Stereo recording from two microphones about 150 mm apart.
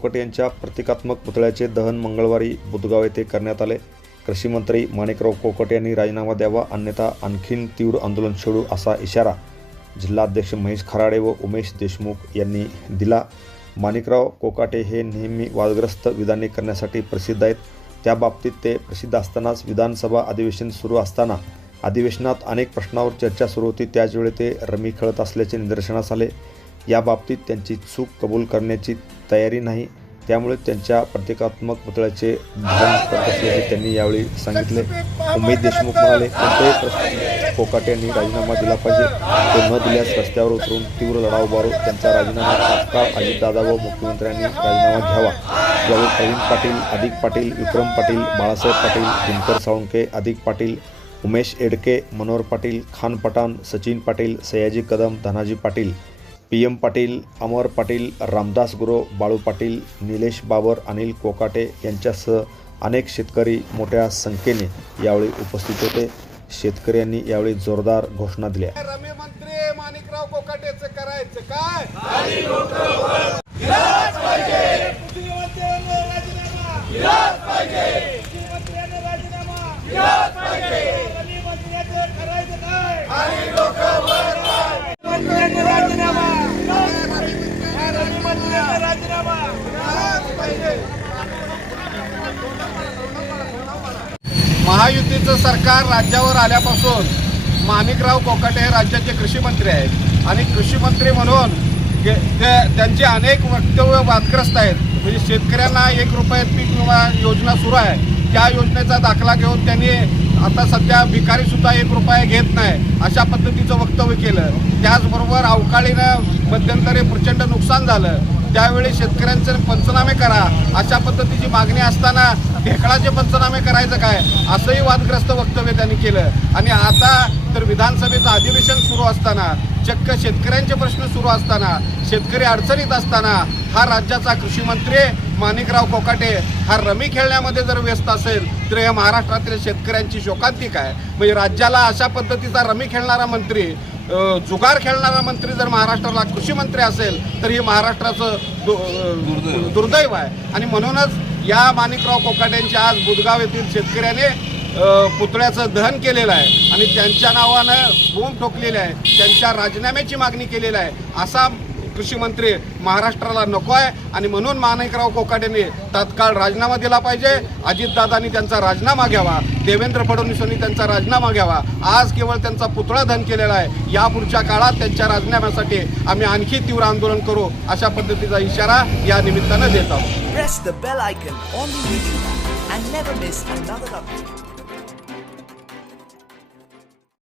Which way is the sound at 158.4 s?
Centre (ahead or behind).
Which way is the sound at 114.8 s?
Centre (ahead or behind).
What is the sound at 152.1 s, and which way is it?
Speech, 20° right (ahead or behind).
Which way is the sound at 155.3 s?
Centre (ahead or behind).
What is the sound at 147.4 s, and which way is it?
A man's voice, centre (ahead or behind).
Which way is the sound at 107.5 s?
Centre (ahead or behind).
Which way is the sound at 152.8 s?
Centre (ahead or behind).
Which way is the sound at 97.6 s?
Centre (ahead or behind).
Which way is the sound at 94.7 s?
5° right (ahead or behind).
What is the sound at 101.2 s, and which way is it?
Speech, centre (ahead or behind).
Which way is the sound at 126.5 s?
Centre (ahead or behind).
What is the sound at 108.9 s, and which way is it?
Speech, centre (ahead or behind).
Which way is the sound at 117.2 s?
Centre (ahead or behind).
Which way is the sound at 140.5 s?
Centre (ahead or behind).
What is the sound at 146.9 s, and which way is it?
Speech, 25° right (ahead or behind).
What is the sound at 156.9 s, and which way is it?
Speech, 20° right (ahead or behind).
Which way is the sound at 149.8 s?
Centre (ahead or behind).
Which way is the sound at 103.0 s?
Centre (ahead or behind).